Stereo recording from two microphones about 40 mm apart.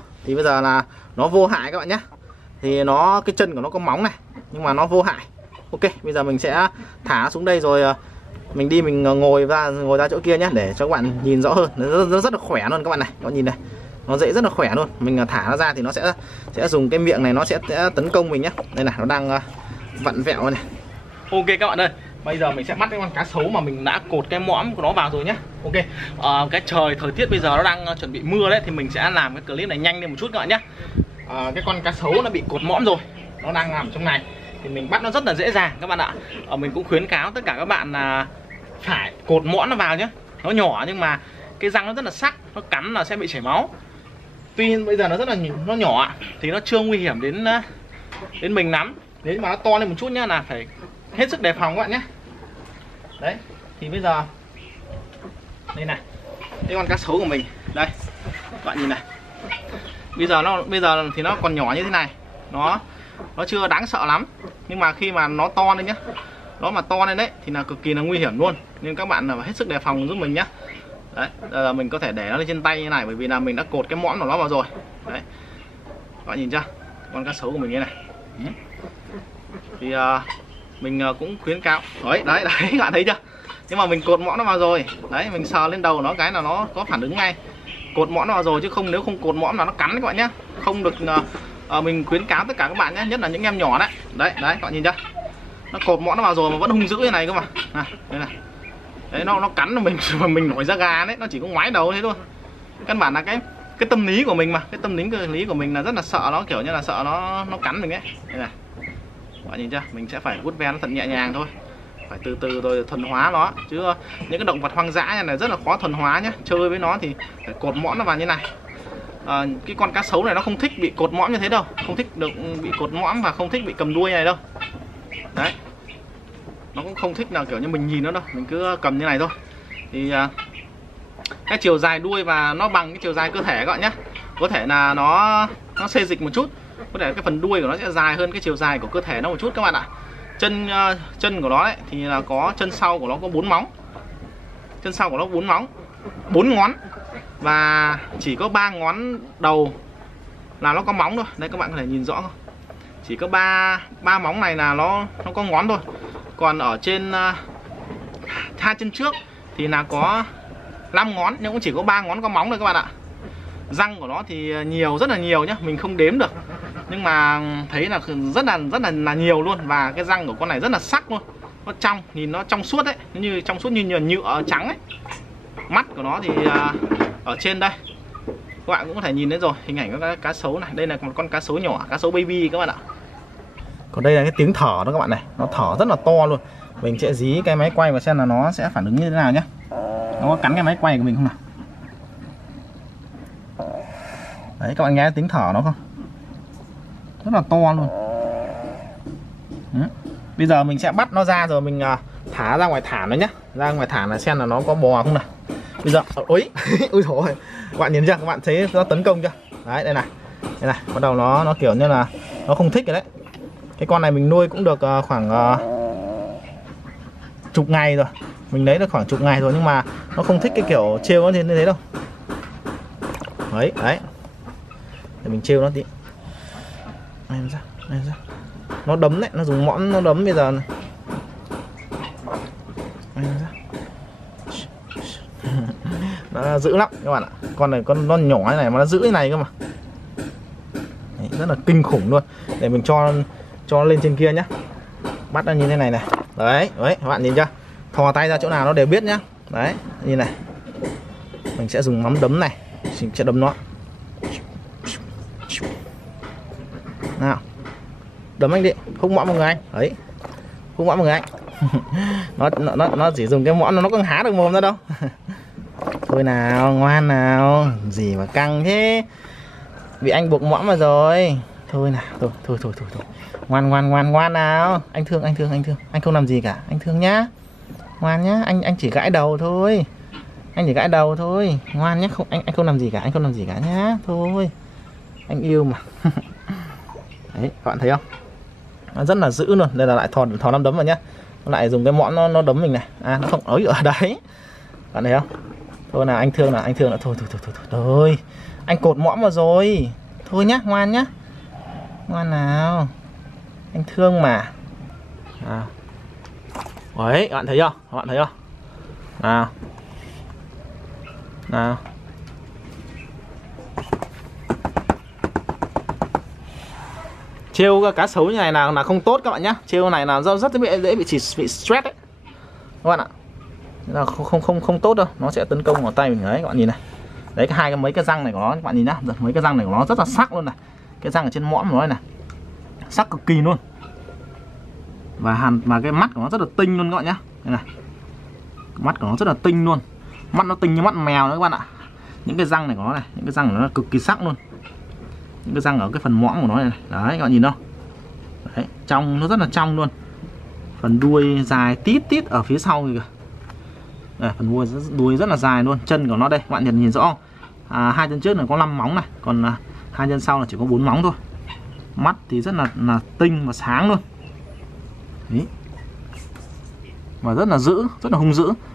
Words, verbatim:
Thì bây giờ là nó vô hại các bạn nhé. Thì nó cái chân của nó có móng này, nhưng mà nó vô hại. Ok, bây giờ mình sẽ thả xuống đây rồi mình đi mình ngồi ra ngồi ra chỗ kia nhé, để cho các bạn nhìn rõ hơn. Nó rất, rất, rất là khỏe luôn các bạn này. Các bạn nhìn này, nó dễ rất là khỏe luôn. Mình thả nó ra thì nó sẽ sẽ dùng cái miệng này, nó sẽ, sẽ tấn công mình nhé. Đây này, nó đang vặn vẹo này. Ok các bạn ơi, bây giờ mình sẽ bắt cái con cá sấu mà mình đã cột cái mõm của nó vào rồi nhé. Ok, à, cái trời thời tiết bây giờ nó đang chuẩn bị mưa đấy, thì mình sẽ làm cái clip này nhanh lên một chút các bạn nhé. À, cái con cá sấu nó bị cột mõm rồi, nó đang nằm trong này thì mình bắt nó rất là dễ dàng các bạn ạ. À, mình cũng khuyến cáo tất cả các bạn là phải cột mõm nó vào nhé. Nó nhỏ nhưng mà cái răng nó rất là sắc, nó cắn là sẽ bị chảy máu. Tuy bây giờ nó rất là nó nhỏ thì nó chưa nguy hiểm đến đến mình lắm. Nếu mà nó to lên một chút nhá là phải hết sức đề phòng các bạn nhé. Đấy, thì bây giờ đây này, cái con cá sấu của mình đây, các bạn nhìn này. Bây giờ nó bây giờ thì nó còn nhỏ như thế này, nó nó chưa đáng sợ lắm, nhưng mà khi mà nó to lên nhá, nó mà to lên đấy thì là cực kỳ là nguy hiểm luôn, nên các bạn là phải hết sức đề phòng giúp mình nhá. Đấy, giờ mình có thể để nó lên trên tay như này, bởi vì là mình đã cột cái mõm của nó vào rồi. Đấy, các bạn nhìn chưa, con cá sấu của mình như này. Thì uh, mình uh, cũng khuyến cáo đấy, đấy đấy các bạn thấy chưa, nhưng mà mình cột mõm nó vào rồi. Đấy, mình sờ lên đầu nó cái là nó có phản ứng ngay. Cột mõm nó vào rồi, chứ không nếu không cột mõm là nó cắn các bạn nhé. Không được uh, uh, mình khuyến cáo tất cả các bạn nhé, nhất là những em nhỏ đấy. Đấy đấy các bạn nhìn chưa, nó cột mõm nó vào rồi mà vẫn hung dữ như này cơ mà. À, đây này. Đấy, nó nó cắn là mình mà mình nổi da gà đấy, nó chỉ có ngoái đầu thế thôi. Căn bản là cái cái tâm lý của mình mà, cái tâm lý cái lý của mình là rất là sợ nó, kiểu như là sợ nó nó cắn mình ấy. Đây này, các bạn nhìn chưa, mình sẽ phải vuốt ve nó thật nhẹ nhàng thôi, phải từ từ rồi thuần hóa nó, chứ những cái động vật hoang dã này, này rất là khó thuần hóa nhé. Chơi với nó thì phải cột mõm nó vào như này. À, cái con cá sấu này nó không thích bị cột mõm như thế đâu, không thích được bị cột mõm và không thích bị cầm đuôi này đâu. Đấy, nó cũng không thích là kiểu như mình nhìn nó đâu, mình cứ cầm như này thôi. Thì à, cái chiều dài đuôi và nó bằng cái chiều dài cơ thể các bạn nhé. Có thể là nó nó xê dịch một chút, có thể cái phần đuôi của nó sẽ dài hơn cái chiều dài của cơ thể nó một chút các bạn ạ. Chân uh, chân của nó đấy thì là có chân sau của nó có bốn móng, chân sau của nó bốn móng, bốn ngón, và chỉ có ba ngón đầu là nó có móng thôi. Đây các bạn có thể nhìn rõ không? Chỉ có ba ba móng này là nó nó có ngón thôi. Còn ở trên uh, hai chân trước thì là có năm ngón, nhưng cũng chỉ có ba ngón có móng thôi các bạn ạ. Răng của nó thì nhiều, rất là nhiều nhá, mình không đếm được, nhưng mà thấy là rất là rất là, là nhiều luôn. Và cái răng của con này rất là sắc luôn, nó trong, nhìn nó trong suốt đấy, như trong suốt như nhựa, nhựa trắng ấy. Mắt của nó thì uh, ở trên đây các bạn cũng có thể nhìn thấy rồi, hình ảnh của cái cá sấu này. Đây là một con cá sấu nhỏ, cá sấu baby các bạn ạ. Còn đây là cái tiếng thở đó các bạn này, nó thở rất là to luôn. Mình sẽ dí cái máy quay và xem là nó sẽ phản ứng như thế nào nhé. Nó có cắn cái máy quay của mình không nào? Đấy, các bạn nghe tiếng thở nó không? Rất là to luôn. Đấy. Bây giờ mình sẽ bắt nó ra rồi mình thả ra ngoài thả nó nhé. Ra ngoài thả là xem là nó có bò không nào. Bây giờ, ôi, ui thôi. Các bạn nhìn chưa? Các bạn thấy nó tấn công chưa? Đấy, đây này. Đây này, bắt đầu nó nó kiểu như là nó không thích rồi đấy. Cái con này mình nuôi cũng được khoảng uh, chục ngày rồi. Mình lấy được khoảng chục ngày rồi nhưng mà nó không thích cái kiểu trêu nó như thế đâu. Đấy, đấy. Để mình trêu nó tí. Này ra, này ra. Nó đấm đấy, nó dùng mõm nó đấm bây giờ này. Này ra. Nó dữ lắm các bạn ạ. Con này con nó nhỏ này mà nó giữ cái này cơ mà. Đấy, rất là kinh khủng luôn. Để mình cho cho nó lên trên kia nhá. Bắt nó như thế này này. Đấy, đấy, các bạn nhìn chưa? Thò tay ra chỗ nào nó đều biết nhá. Đấy, như này. Mình sẽ dùng mắm đấm này, mình sẽ đấm nó. Nào. Đấm anh đi, không mõm một người anh. Đấy. Không mõm một người anh. nó nó nó chỉ dùng cái mõm nó nó còn há được mồm ra đâu. Thôi nào, ngoan nào, gì mà căng thế. Bị anh buộc mõm vào rồi. Thôi nào, thôi thôi thôi thôi thôi. Ngoan ngoan ngoan ngoan nào. Anh thương anh thương anh thương. Anh không làm gì cả, anh thương nhá. Ngoan nhá, anh anh chỉ gãi đầu thôi. Anh chỉ gãi đầu thôi. Ngoan nhá, không anh anh không làm gì cả, anh không làm gì cả nhá. Thôi. Anh yêu mà. Đấy, các bạn thấy không? Nó rất là dữ luôn. Đây là lại thò thò năm đấm vào nhá. Nó lại dùng cái mõm nó nó đấm mình này. À nó không ới ở đấy. Bạn thấy không? Thôi nào, anh thương nào, anh thương nào. Thôi thôi thôi thôi thôi. Thôi. Anh cột mõm vào rồi. Thôi nhá, ngoan nhá. Ngoan nào. Anh thương mà. À. Đấy, các bạn thấy không? Các bạn thấy không? Nào. Nào. Trêu cá sấu như này là là không tốt các bạn nhá. Trêu này là rất rất dễ dễ bị chỉ bị stress đấy. Các bạn ạ. Là không không không không tốt đâu, nó sẽ tấn công vào tay mình đấy các bạn nhìn này. Đấy cái hai cái mấy cái răng này của nó các bạn nhìn nhá, mấy cái răng này của nó rất là sắc luôn này. Cái răng ở trên mõm của nó này. Sắc cực kỳ luôn. Và hàn và cái mắt của nó rất là tinh luôn các bạn nhá. Đây này. Mắt của nó rất là tinh luôn. Mắt nó tinh như mắt mèo nữa các bạn ạ. Những cái răng này của nó này, những cái răng của nó là cực kỳ sắc luôn. Những cái răng ở cái phần mõm của nó này, này. Đấy các bạn nhìn không? Đấy, trong nó rất là trong luôn. Phần đuôi dài tít tít ở phía sau kìa. Đây, phần đuôi rất, đuôi rất là dài luôn. Chân của nó đây, các bạn nhìn, nhìn rõ không? À, hai chân trước là có năm móng này, còn à, hai chân sau là chỉ có bốn móng thôi. Mắt thì rất là là tinh và sáng luôn. Đấy. Và rất là dữ, rất là hung dữ.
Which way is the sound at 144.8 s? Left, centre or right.
Centre.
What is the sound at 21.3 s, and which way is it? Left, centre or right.
A man's voice, centre.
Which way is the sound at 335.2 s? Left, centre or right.
Centre.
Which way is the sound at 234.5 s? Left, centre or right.
Centre.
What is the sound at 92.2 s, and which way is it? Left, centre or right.
Speech, centre.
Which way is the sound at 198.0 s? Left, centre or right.
Centre.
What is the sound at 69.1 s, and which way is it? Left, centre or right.
Speech, centre.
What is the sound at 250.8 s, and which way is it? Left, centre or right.
Vehicle, left.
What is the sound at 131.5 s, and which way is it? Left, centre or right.
A man's voice, centre.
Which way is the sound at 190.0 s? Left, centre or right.
Centre.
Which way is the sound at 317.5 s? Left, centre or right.
Centre.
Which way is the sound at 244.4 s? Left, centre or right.
Centre.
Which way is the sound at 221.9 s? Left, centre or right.
Centre.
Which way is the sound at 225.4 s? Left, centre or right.
Centre.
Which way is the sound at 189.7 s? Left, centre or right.
Centre.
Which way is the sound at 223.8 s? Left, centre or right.
Centre.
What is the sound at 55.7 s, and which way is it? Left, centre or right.
Chicken, centre.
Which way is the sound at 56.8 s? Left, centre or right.
Centre.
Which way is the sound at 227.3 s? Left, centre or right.
Centre.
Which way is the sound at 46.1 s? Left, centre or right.
Centre.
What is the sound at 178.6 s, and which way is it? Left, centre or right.
Speech, centre.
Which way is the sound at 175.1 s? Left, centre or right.
Centre.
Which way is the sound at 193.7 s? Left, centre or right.
Centre.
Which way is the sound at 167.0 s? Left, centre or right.
Centre.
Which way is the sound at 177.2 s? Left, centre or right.
Centre.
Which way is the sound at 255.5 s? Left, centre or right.
Centre.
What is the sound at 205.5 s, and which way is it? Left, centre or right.
Music, centre.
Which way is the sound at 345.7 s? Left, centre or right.
Centre.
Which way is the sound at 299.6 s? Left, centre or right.
Centre.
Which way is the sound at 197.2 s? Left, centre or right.
Centre.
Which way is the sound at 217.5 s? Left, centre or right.
Centre.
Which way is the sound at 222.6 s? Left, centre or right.
Left.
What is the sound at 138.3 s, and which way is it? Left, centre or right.
Speech, centre.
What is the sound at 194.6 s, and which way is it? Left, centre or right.
A man's voice, centre.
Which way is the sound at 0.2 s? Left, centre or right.
Right.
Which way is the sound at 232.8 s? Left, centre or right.
Centre.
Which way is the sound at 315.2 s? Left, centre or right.
Centre.